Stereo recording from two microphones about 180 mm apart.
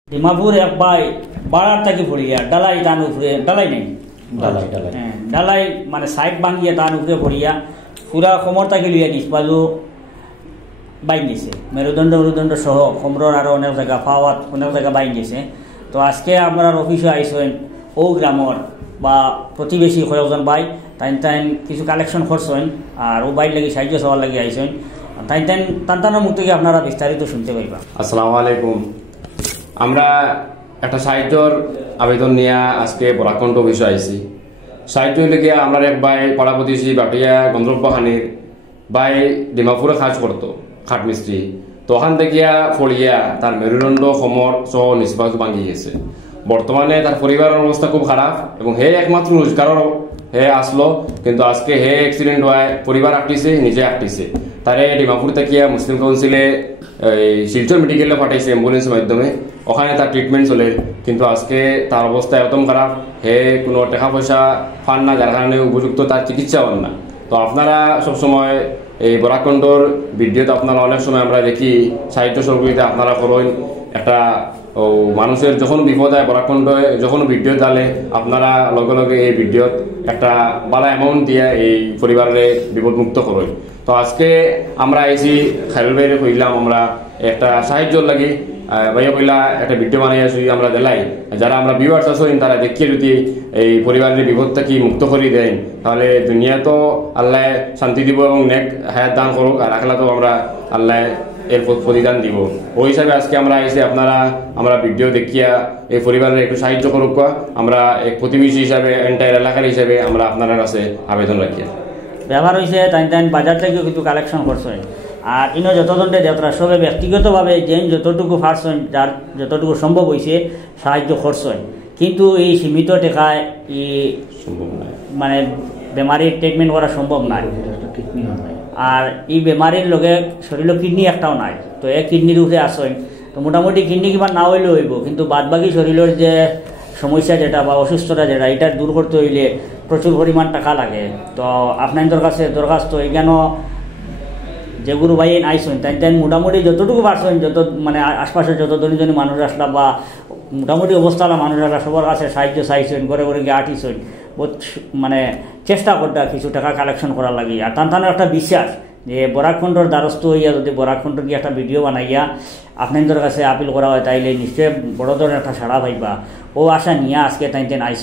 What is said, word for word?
ডিমাপুর এক ভাই বাড়ার থেকে পড়িয়া ডালাই তান উপরে ডালাই নেই ডালাই ডালাই হ্যাঁ ডালাই মানে সাইড ভাঙিয়া তান উপরে পড়িয়া পুরা কোমর থেকে লিয়া নিচ বাজু বাইন গেছে মেরুদণ্ড মেরুদণ্ড সহ কোমরের আরও অনেক জায়গা পাওয়াত অনেক জায়গা বাইন গেছে। তো আজকে আপনার অফিসে আইসেন ও গ্রামের বা প্রতিবেশী কয়েকজন ভাই তাই তাই কিছু কালেকশন করছেন আর ও বাইর লাগি সাহায্য সবার লাগি আইসেন তাই তাই তান্তানোর মুখ থেকে আপনারা বিস্তারিত শুনতে পাইবা। আসসালামু আলাইকুম। আমরা একটা সাহিত্যর আবেদন নিয়ে আজকে বরাকণ্ঠ অফিসে আইসি। সাহিত্য লেগে আমরা এক ভাই পাড়া প্রতিবেশী বাটিয়া গন্ধর্বখানির ভাই ডিমাপুরে কাজ করতো খাট মিস্ত্রি। তো ওখান থেকে ফড়িয়া তার মেরুদণ্ড কোমর সহ নিষ্পাস ভাঙি গেছে। বর্তমানে তার পরিবারের অবস্থা খুব খারাপ এবং হে একমাত্র রোজগারও হে আসলো, কিন্তু আজকে হে অ্যাক্সিডেন্ট হয় পরিবার আটটিছে নিজে আটটিছে। তারে ডিমাপুর থেকে মুসলিম কাউন্সিলে শিলচর মেডিকেলে পাঠাইছে অ্যাম্বুলেন্সের মাধ্যমে, ওখানে তার ট্রিটমেন্ট চলে। কিন্তু আজকে তার অবস্থা একদম খারাপ, হে কোনো টাকা পয়সা পান না, যার কারণে উপযুক্ত তার চিকিৎসা হন না। তো আপনারা সবসময় এই বরাকণ্ঠর ভিডিওতে আপনারা অনেক সময় আমরা দেখি সাহিত্য সহযোগিতা আপনারা করেন। একটা ও মানুষের যখন বিপদ হয় বরাকণ্ঠ যখন ভিডিও ডালে আপনারা লগে লগে এই ভিডিওত একটা ভালো অ্যামাউন্ট দিয়ে এই পরিবারে বিপদমুক্ত করেন। তো আজকে আমরা আইসি খাইরুল ভাইরে কইলাম আমরা একটা সাহায্য লাগি ভাইয়া কইলা একটা ভিডিও বানিয়ে আসি আমরা দেলাই, যারা আমরা ভিউয়ার্স আসেন তারা দেখিয়ে যদি এই পরিবারের বিপদটা কি মুক্ত করে দেন তাহলে দুনিয়া তো আল্লাহ শান্তি দিব এবং নেক হায়াত দান করুক, আর আখলা তো আমরা আল্লাহ এর প্রতিদান দিব। ওই হিসাবে আজকে আমরা এসে আপনারা আমরা ভিডিও দেখিয়া এই পরিবারের একটু সাহায্য করুক, আমরা এক প্রতিবেশী হিসাবে এন্টায়ার এলাকার হিসাবে আমরা আপনার কাছে আবেদন রাখি। ব্যবহার হয়েছে তাই তাই বাজার থেকেও কিন্তু কালেকশন করছে, আর ইনো যতজনকে যাত্রা সবে ব্যক্তিগতভাবে যেন যতটুকু পারছেন যার যতটুকু সম্ভব হয়েছে সাহায্য করছেন। কিন্তু এই সীমিত টাকায় এই মানে বেমারির ট্রিটমেন্ট করা সম্ভব নয়, আর এই বেমারির লগে শরীরের কিডনি একটাও নাই। তো এক কিডনির উঠে আসেন, তো মোটামুটি কিডনি কিবা না হইলেও হইব, কিন্তু বাদ বাকি শরীরের যে সমস্যা যেটা বা অসুস্থতা যেটা এটা দূর করতে হইলে প্রচুর পরিমাণ টাকা লাগে। তো আপনাদের কাছে দরখাস্ত এখানে যে গুরু ভাই আইসেন তাই তাই মোটামুটি যতটুকু পারছেন যত মানে আশপাশে যত ধনী ধনী মানুষ আসলা বা মোটামুটি অবস্থালা মানুষ আসলা সবার কাছে সাহায্য চাইছেন, ঘরে ঘরে গিয়ে আটিছেন, বহুত মানে চেষ্টা করতে কিছু টাকা কালেকশন করার লাগে। আর তার তার একটা বিশ্বাস যে বরাকণ্ঠর দ্বারস্থ হইয়া যদি বরাকণ্ঠর গিয়ে একটা ভিডিও বানাইয়া আপনাদের কাছে আপিল করা হয় তাইলে নিশ্চয়ই বড় ধরনের একটা সাড়া পাইবা। ও আশা নিয়ে আজকে তাই তেন আইস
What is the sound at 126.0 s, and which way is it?
Speech, 10° right (ahead or behind).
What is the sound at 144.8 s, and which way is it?
Speech, 10° right (ahead or behind).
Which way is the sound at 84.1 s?
30° right (ahead or behind).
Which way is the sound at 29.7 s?
30° right (ahead or behind).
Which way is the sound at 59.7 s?
25° right (ahead or behind).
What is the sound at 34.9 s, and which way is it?
A man's voice, 30° right (ahead or behind).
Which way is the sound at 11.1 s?
25° right (ahead or behind).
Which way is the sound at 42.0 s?
30° right (ahead or behind).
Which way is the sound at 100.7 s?
30° right (ahead or behind).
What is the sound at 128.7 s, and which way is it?
Speech, 5° right (ahead or behind).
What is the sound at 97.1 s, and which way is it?
A man's voice, 25° right (ahead or behind).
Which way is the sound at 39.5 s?
30° right (ahead or behind).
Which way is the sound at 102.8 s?
30° right (ahead or behind).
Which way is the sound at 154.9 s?
10° right (ahead or behind).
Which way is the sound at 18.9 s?
25° right (ahead or behind).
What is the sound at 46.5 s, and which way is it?
A man's voice, 35° right (ahead or behind).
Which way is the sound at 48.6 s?
30° right (ahead or behind).